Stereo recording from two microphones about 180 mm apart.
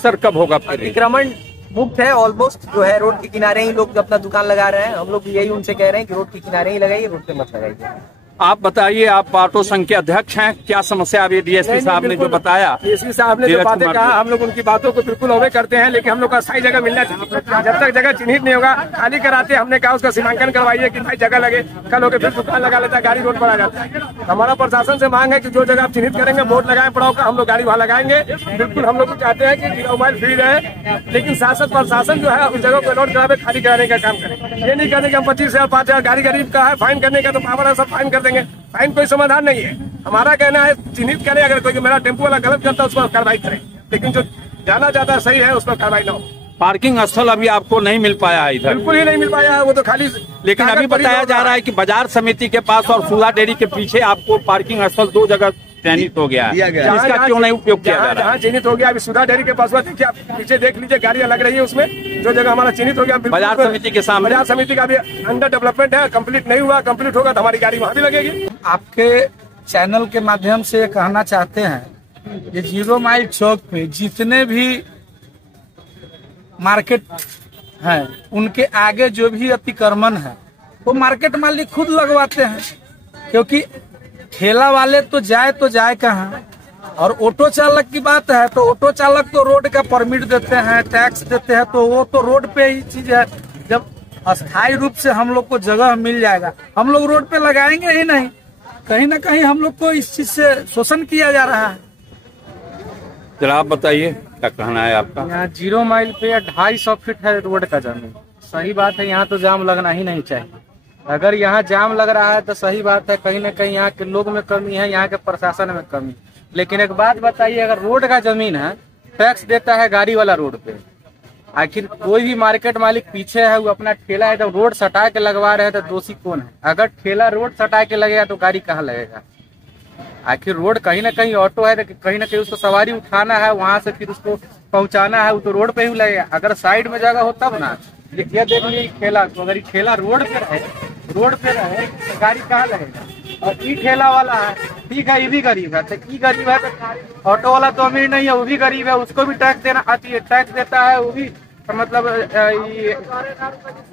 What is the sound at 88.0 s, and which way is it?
Speech, 10° left (ahead or behind).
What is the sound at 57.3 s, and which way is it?
Speech, 5° left (ahead or behind).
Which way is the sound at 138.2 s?
15° right (ahead or behind).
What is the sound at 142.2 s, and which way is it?
Speech, 20° left (ahead or behind).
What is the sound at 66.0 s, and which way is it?
Speech, 20° right (ahead or behind).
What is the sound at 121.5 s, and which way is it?
A man's voice, centre (ahead or behind).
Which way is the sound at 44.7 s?
20° right (ahead or behind).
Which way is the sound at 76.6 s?
5° left (ahead or behind).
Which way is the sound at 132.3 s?
Centre (ahead or behind).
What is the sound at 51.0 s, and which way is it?
Speech, centre (ahead or behind).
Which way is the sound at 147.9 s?
Centre (ahead or behind).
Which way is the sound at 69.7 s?
15° left (ahead or behind).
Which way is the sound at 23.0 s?
20° right (ahead or behind).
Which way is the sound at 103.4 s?
5° right (ahead or behind).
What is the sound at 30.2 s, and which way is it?
Speech, 15° right (ahead or behind).